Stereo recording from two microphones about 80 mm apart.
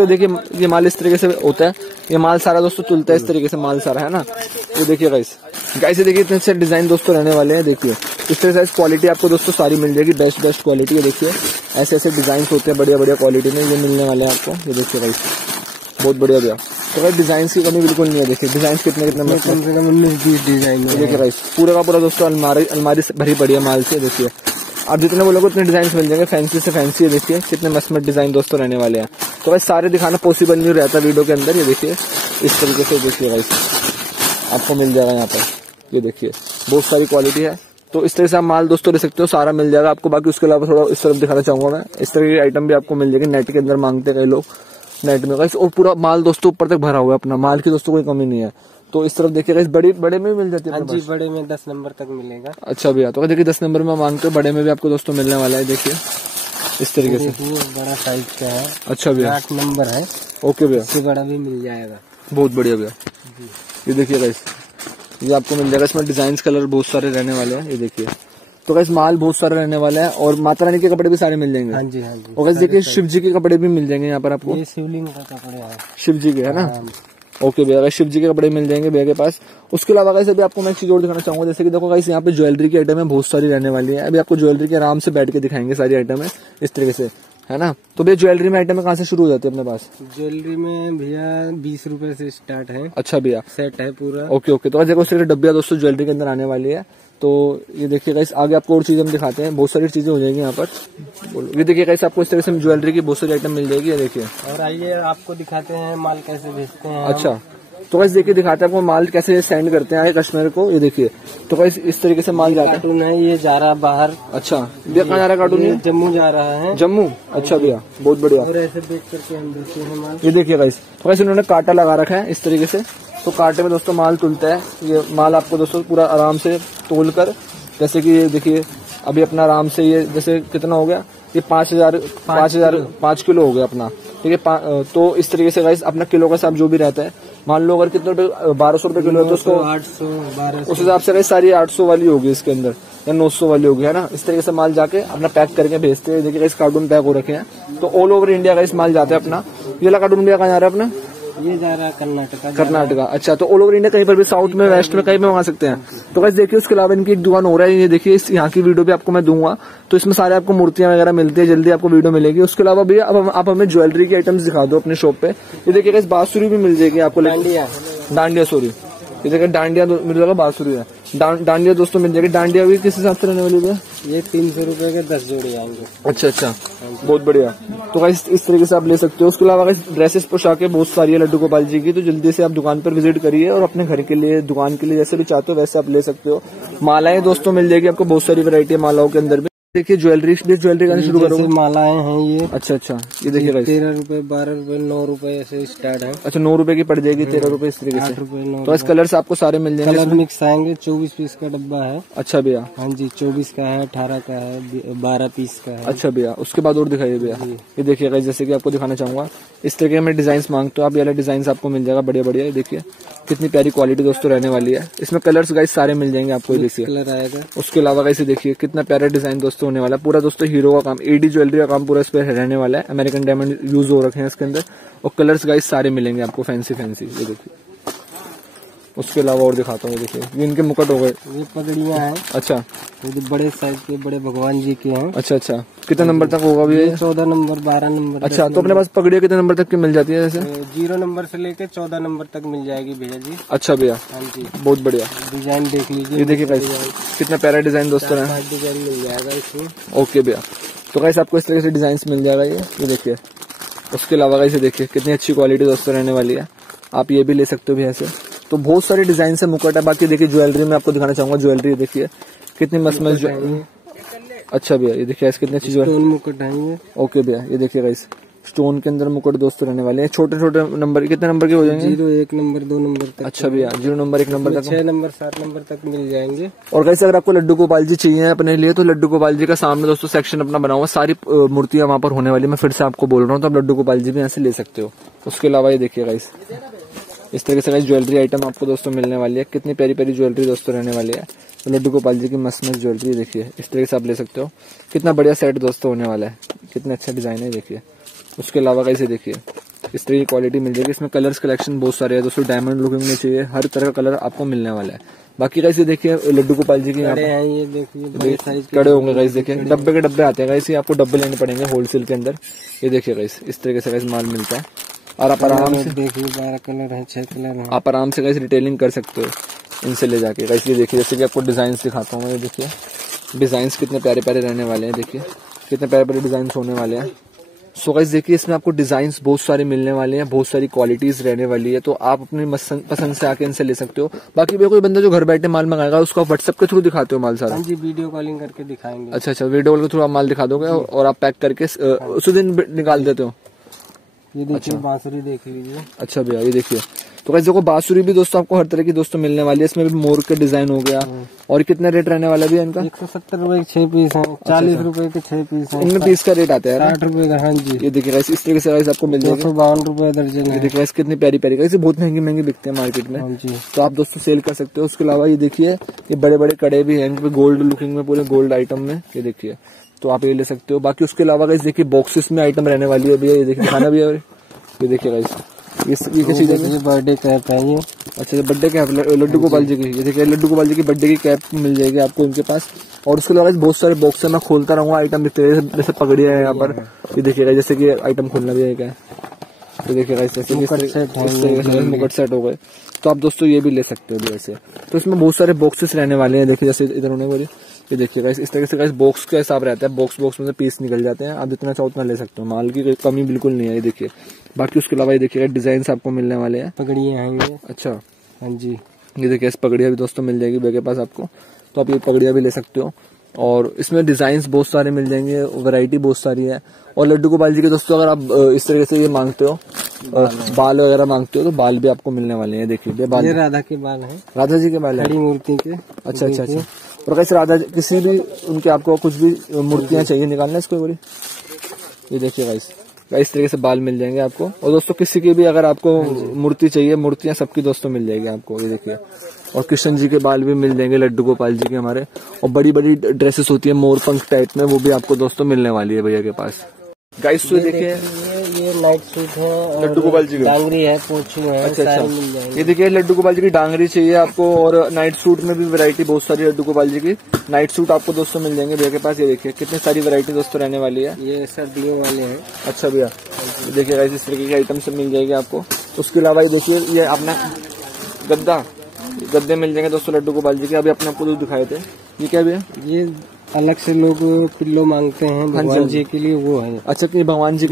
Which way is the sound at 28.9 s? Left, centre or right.
Right.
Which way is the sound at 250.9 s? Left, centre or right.
Right.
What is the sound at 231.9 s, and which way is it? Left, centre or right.
Speech, centre.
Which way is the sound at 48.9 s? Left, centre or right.
Right.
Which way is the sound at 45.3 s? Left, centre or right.
Right.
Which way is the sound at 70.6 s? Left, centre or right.
Right.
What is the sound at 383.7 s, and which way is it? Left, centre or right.
Speech, right.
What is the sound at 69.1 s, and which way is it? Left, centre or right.
Speech, right.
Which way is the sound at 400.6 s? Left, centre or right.
Right.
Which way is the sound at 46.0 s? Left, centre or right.
Centre.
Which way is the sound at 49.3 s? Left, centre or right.
Right.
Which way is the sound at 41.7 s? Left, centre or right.
Right.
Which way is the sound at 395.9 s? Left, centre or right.
Centre.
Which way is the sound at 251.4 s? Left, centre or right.
Right.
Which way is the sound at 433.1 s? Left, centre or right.
Centre.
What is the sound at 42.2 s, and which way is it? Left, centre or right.
Speech, right.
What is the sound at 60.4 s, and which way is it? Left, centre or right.
Speech, centre.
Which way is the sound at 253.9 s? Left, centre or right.
Centre.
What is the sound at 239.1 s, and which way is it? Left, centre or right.
Speech, centre.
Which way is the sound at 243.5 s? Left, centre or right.
Centre.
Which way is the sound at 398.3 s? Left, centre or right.
Right.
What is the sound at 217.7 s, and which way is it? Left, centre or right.
Speech, centre.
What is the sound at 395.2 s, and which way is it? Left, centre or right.
Speech, right.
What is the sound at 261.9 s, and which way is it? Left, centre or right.
Speech, centre.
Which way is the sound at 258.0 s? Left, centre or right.
Right.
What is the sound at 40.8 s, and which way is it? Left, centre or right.
Speech, centre.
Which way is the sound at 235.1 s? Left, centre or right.
Centre.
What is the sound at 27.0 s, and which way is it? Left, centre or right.
Speech, right.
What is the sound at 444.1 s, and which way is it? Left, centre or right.
Speech, right.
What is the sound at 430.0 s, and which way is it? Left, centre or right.
A man's voice, right.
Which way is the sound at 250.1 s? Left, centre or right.
Centre.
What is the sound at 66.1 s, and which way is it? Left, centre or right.
Speech, centre.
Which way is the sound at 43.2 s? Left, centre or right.
Right.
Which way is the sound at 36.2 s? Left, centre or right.
Right.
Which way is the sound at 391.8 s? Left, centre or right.
Centre.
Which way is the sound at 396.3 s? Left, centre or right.
Right.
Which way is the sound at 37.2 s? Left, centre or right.
Centre.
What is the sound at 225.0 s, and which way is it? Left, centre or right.
Speech, centre.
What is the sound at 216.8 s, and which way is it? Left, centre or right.
Speech, centre.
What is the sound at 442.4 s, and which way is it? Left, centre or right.
Speech, right.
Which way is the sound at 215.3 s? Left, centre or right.
Centre.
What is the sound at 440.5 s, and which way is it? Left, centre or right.
Speech, right.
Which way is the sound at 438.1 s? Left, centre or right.
Right.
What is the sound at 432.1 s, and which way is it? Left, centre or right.
Speech, right.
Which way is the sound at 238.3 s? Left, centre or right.
Right.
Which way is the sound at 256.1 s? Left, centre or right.
Centre.